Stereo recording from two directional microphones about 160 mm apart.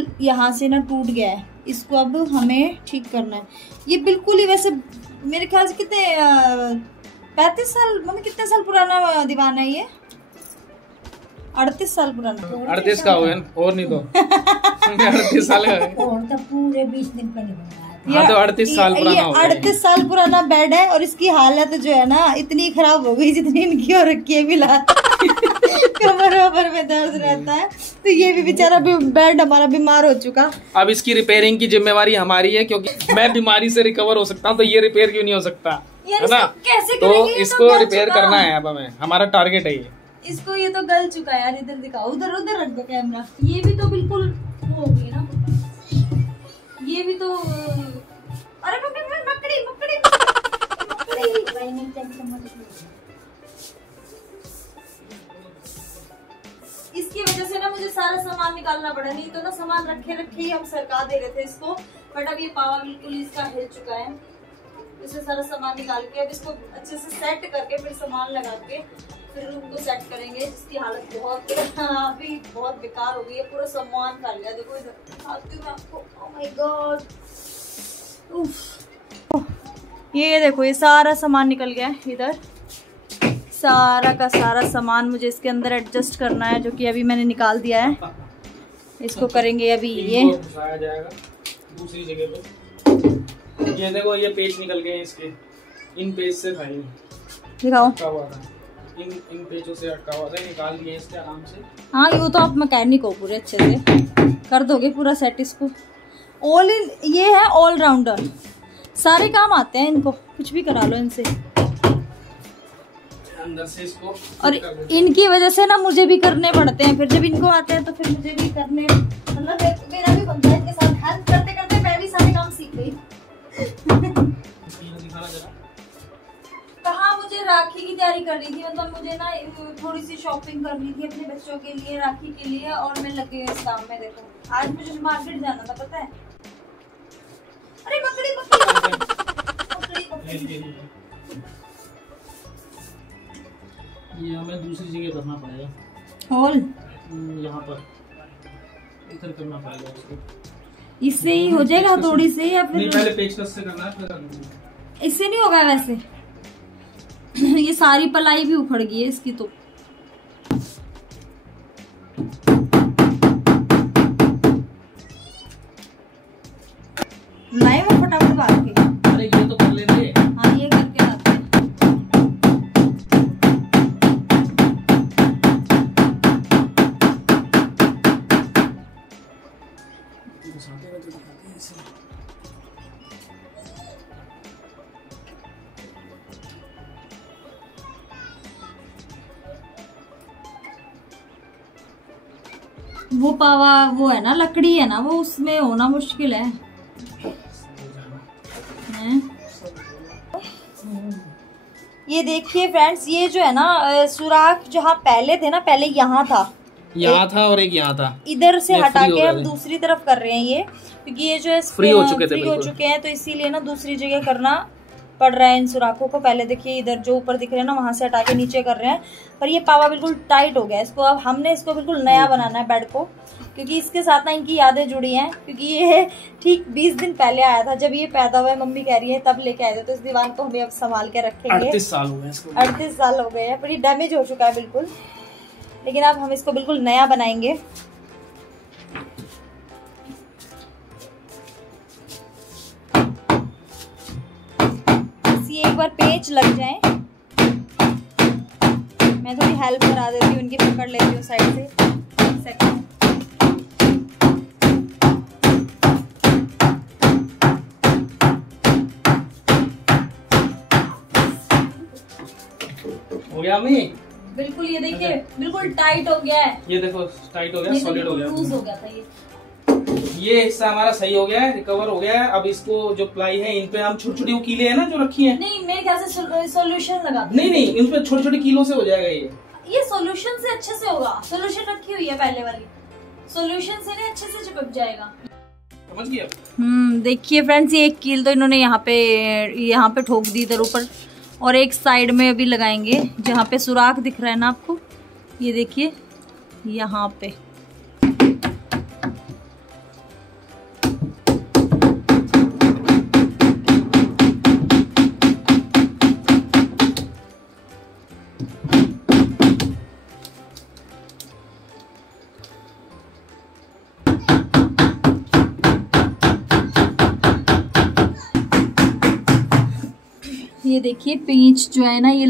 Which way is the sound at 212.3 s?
5° right (ahead or behind).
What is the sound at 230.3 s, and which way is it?
Speech, 20° right (ahead or behind).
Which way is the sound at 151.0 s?
35° right (ahead or behind).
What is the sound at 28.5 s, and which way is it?
A woman's voice, 45° right (ahead or behind).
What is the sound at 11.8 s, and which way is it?
A woman's voice, 45° right (ahead or behind).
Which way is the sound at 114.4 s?
35° left (ahead or behind).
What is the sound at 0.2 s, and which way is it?
A woman's voice, 40° right (ahead or behind).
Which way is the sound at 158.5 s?
30° right (ahead or behind).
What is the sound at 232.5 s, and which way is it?
Speech, 15° right (ahead or behind).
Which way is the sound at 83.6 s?
20° left (ahead or behind).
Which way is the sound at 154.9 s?
35° right (ahead or behind).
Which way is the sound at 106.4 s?
20° left (ahead or behind).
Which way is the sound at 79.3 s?
Centre (ahead or behind).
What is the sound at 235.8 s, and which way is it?
Speech, 15° right (ahead or behind).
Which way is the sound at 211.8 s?
15° left (ahead or behind).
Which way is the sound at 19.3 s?
45° right (ahead or behind).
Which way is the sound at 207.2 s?
45° left (ahead or behind).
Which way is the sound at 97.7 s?
20° left (ahead or behind).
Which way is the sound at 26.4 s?
40° right (ahead or behind).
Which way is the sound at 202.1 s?
Centre (ahead or behind).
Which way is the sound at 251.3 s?
5° right (ahead or behind).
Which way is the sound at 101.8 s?
20° left (ahead or behind).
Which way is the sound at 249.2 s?
10° left (ahead or behind).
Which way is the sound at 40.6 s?
15° right (ahead or behind).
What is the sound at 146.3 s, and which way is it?
A woman's voice, 40° right (ahead or behind).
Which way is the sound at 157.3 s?
35° right (ahead or behind).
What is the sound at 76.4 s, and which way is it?
A woman's voice, centre (ahead or behind).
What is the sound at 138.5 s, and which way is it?
Music, centre (ahead or behind).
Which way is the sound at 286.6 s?
Centre (ahead or behind).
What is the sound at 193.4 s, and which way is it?
Speech, 40° right (ahead or behind).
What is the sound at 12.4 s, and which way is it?
Speech, 5° left (ahead or behind).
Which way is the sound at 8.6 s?
55° right (ahead or behind).